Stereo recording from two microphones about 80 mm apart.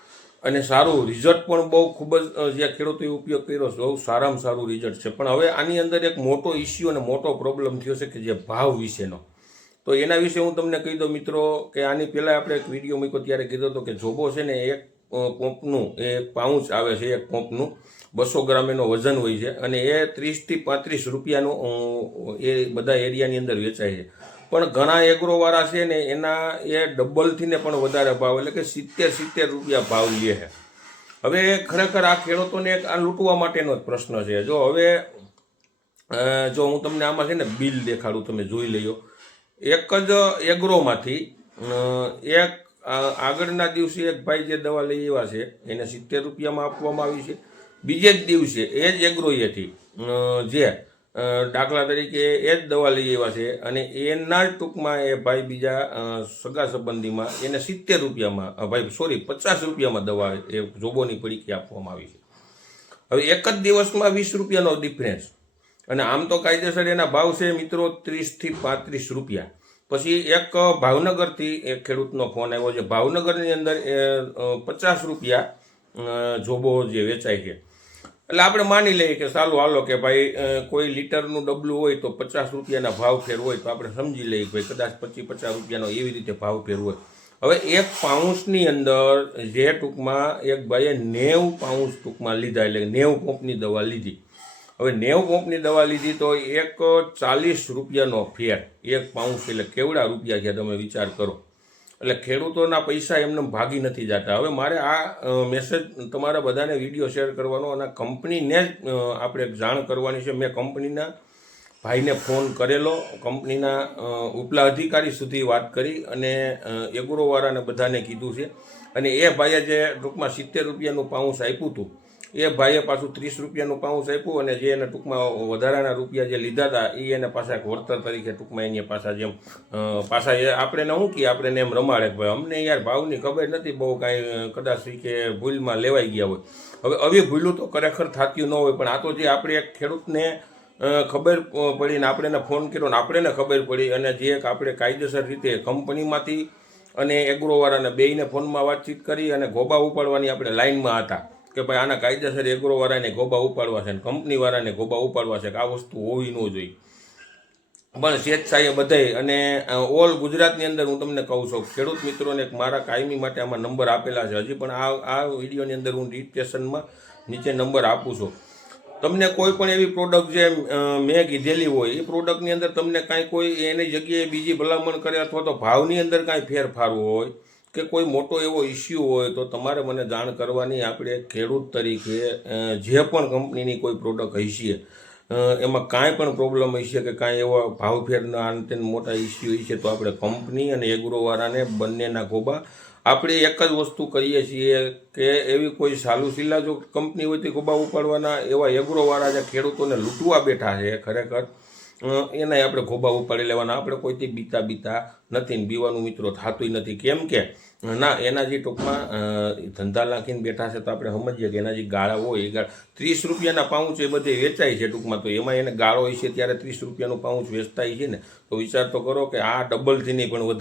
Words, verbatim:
અને સારું રિઝલ્ટ પણ બહુ ખૂબ જ જે ખેડૂતોએ ઉપયોગ કર્યો છે બહુ સારામાં સારું રિઝલ્ટ છે. પણ હવે આની અંદર એક મોટો ઇસ્યુ અને મોટો પ્રોબ્લેમ થયો છે કે જે ભાવ વિશેનો. તો એના વિશે હું તમને કહી દઉં મિત્રો કે આની પહેલાં આપણે એક વિડીયો મૂક્યો ત્યારે કીધો હતો કે જોબો છે ને એક પંપનું એક પાઉચ આવે છે, એક પંપનું બસો ગ્રામ એનો વજન હોય છે અને એ ત્રીસથી પાંત્રીસ રૂપિયાનું એ બધા એરિયાની અંદર વેચાય છે. પણ ઘણા એગ્રોવાળા છે ને એના એ ડબલથી ને પણ વધારે ભાવ એટલે કે સિત્તેર સિત્તેર રૂપિયા ભાવ લે છે. હવે ખરેખર આ ખેડૂતોને એક આ લૂંટવા માટેનો જ પ્રશ્ન છે. જો હવે જો હું તમને આમાં છે ને બિલ દેખાડું, તમે જોઈ લેજો. એક જ એગ્રોમાંથી એક આગળના દિવસે એક ભાઈ જે દવા લઈ આવ્યા છે એને સિત્તેર રૂપિયામાં આપવામાં આવી છે. બીજે જ દિવસે એ જ એગ્રોએથી જે દાખલા તરીકે એ જ દવા લઈ આવ્યા છે અને એના જ ટૂંકમાં એ ભાઈ બીજા સગા સંબંધીમાં એને સિત્તેર રૂપિયામાં ભાઈ સોરી પચાસ રૂપિયામાં દવા એ જોબોની પડીકી આપવામાં આવી છે. હવે એક જ દિવસમાં વીસ રૂપિયાનો ડિફરન્સ અને આમ તો કાયદેસર એના ભાવ છે મિત્રો ત્રીસથી પાંત્રીસ રૂપિયા. પછી એક ભાવનગરથી એક ખેડૂતનો ફોન આવ્યો છે. ભાવનગરની અંદર પચાસ રૂપિયા જોબો જે વેચાય છે. એટલે આપણે માની લઈએ કે ચાલો હાલો કે ભાઈ કોઈ લીટરનું ડબલું હોય તો પચાસ રૂપિયાના ભાવ ફેર હોય તો આપણે સમજી લઈએ કે ભાઈ કદાચ પચીસ પચાસ રૂપિયાનો એવી રીતે ભાવ ફેર હોય. હવે એક પાઉન્સની અંદર જે ટૂંકમાં એક ભાઈએ નેવું પાઉન્સ ટૂંકમાં લીધા એટલે નેવું પંપની દવા લીધી. હવે નેવું પંપની દવા લીધી તો એક ચાલીસ રૂપિયાનો ફેર એક પાઉન્સ એટલે કેવડા રૂપિયા છે તમે વિચાર કરો. એટલે ખેડૂતોના પૈસા એમને ભાગી નથી જતા. હવે મારે આ મેસેજ તમારા બધાને વિડીયો શેર કરવાનો અને કંપનીને જ આપણે જાણ કરવાની છે. મેં કંપનીના ભાઈને ફોન કરેલો, કંપનીના ઉપલા અધિકારી સુધી વાત કરી અને એગ્રોવાળાને બધાને કીધું છે. અને એ ભાઈએ જે ટૂંકમાં સિત્તેર રૂપિયાનું પાઉન્સ આપ્યું હતું એ ભાઈએ પાછું ત્રીસ રૂપિયાનું પાઉન્સ આપ્યું અને જે એને ટૂંકમાં વધારાના રૂપિયા જે લીધા હતા એ એને પાછા એક વળતર તરીકે ટૂંકમાં એની પાછા જેમ પાછા એ આપણે શું કહીએ આપણે એમ રમાડે કે ભાઈ અમને યાર ભાવની ખબર નથી બહુ કાંઈ કદાચ કે ભૂલમાં લેવાઈ ગયા હોય. હવે આવી ભૂલું તો ખરેખર થતી ન હોય પણ આ તો જે આપણે એક ખેડૂતને ખબર પડી ને આપણે એને ફોન કર્યો ને આપણે ખબર પડી અને જે એક આપણે કાયદેસર રીતે કંપનીમાંથી અને એગ્રોવાળાને બેયને ફોનમાં વાતચીત કરી અને ગોબા ઉપાડવાની આપણે લાઇનમાં હતા કે ભાઈ આના કાયદેસર એગ્રોવાળાને ગોબા ઉપાડવા છે ને કંપનીવાળાને ગોબા ઉપાડવા છે કે આ વસ્તુ હોવી ન જોઈએ. પણ સ્વેચ્છાએ બધાય અને ઓલ ગુજરાતની અંદર હું તમને કહું છું ખેડૂત મિત્રોને મારા કાયમી માટે આમાં નંબર આપેલા છે. હજી પણ આ આ વિડીયોની અંદર હું ડિસ્ક્રિપ્શનમાં નીચે નંબર આપું છું. તમને કોઈ પણ એવી પ્રોડક્ટ જે મેં કીધેલી હોય એ પ્રોડક્ટની અંદર તમને કાંઈ કોઈ એની જગ્યાએ બીજી ભલામણ કરે અથવા તો ભાવની અંદર કાંઈ ફેરફાર હોય કે કોઈ મોટો એવો ઇસ્યુ હોય તો તમારે મને જાણ કરવાની. આપણે ખેડૂત તરીકે જે પણ કંપનીની કોઈ પ્રોડક્ટ હશે એમાં કાંઈ પણ પ્રોબ્લેમ હશે કે કાંઈ એવો ભાવ ફેરના અંતે મોટા ઇસ્યુ હશે તો આપણે કંપની અને એગ્રોવાળાને બંનેના ગોબા આપણે એક જ વસ્તુ કરીએ છીએ કે એવી કોઈ સાલું સિલ્લા જો કંપની હોય તો ગોબા ઉપાડવાના. એવા એગ્રોવાળા જે ખેડૂતોને લૂંટવા બેઠા છે ખરેખર એના આપણે ગોબા ઉપાડી લેવાના. આપણે કોઈથી બીતા બીતા નથી ને બીવાનું મિત્રો થતું નથી. કેમ કે ના એના જે ટૂંકમાં ધંધા નાખીને બેઠા છે તો આપણે સમજીએ કે એના જે ગાળા હોય એ ગાળા ત્રીસ રૂપિયાના પાઉચ એ બધે વેચાય છે ટૂંકમાં. તો એમાં એને ગાળો હોય છે ત્યારે ત્રીસ રૂપિયાનું પાઉચ વેચતા છે ને તો વિચાર તો કરો કે આ ડબલથી નહીં પણ વધારે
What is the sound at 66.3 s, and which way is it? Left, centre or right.
A man's voice, centre.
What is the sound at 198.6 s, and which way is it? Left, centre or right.
A man's voice, centre.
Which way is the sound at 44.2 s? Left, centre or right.
Centre.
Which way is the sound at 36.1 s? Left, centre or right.
Centre.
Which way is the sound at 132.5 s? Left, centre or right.
Left.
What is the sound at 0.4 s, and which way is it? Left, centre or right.
Speech, left.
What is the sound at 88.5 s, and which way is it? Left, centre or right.
Speech, centre.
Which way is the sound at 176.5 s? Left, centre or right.
Centre.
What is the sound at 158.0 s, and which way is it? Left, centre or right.
A man's voice, centre.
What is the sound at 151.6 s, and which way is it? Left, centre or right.
Speech, centre.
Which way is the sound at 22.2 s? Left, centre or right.
Left.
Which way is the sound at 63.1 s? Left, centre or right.
Centre.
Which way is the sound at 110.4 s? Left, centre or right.
Centre.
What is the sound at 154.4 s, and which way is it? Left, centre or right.
A man's voice, centre.